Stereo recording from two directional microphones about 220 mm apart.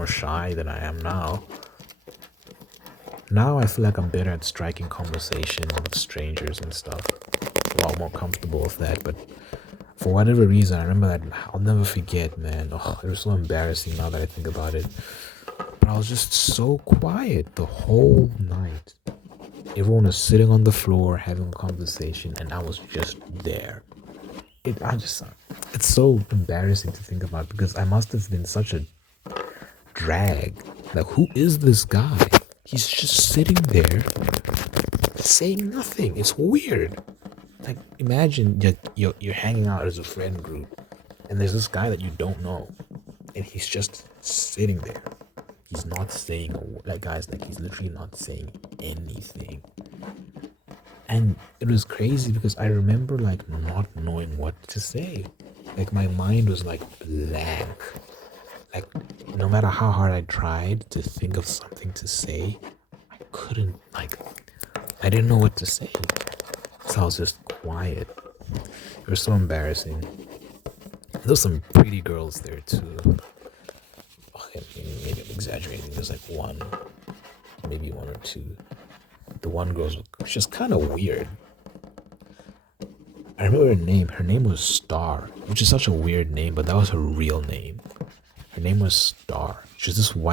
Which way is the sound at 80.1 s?
20° right (ahead or behind).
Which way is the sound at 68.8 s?
25° left (ahead or behind).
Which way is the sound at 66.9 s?
25° left (ahead or behind).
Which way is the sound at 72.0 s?
50° left (ahead or behind).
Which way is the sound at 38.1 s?
25° right (ahead or behind).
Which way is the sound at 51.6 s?
50° left (ahead or behind).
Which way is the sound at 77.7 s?
20° left (ahead or behind).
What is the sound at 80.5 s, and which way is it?
Speech, 45° left (ahead or behind).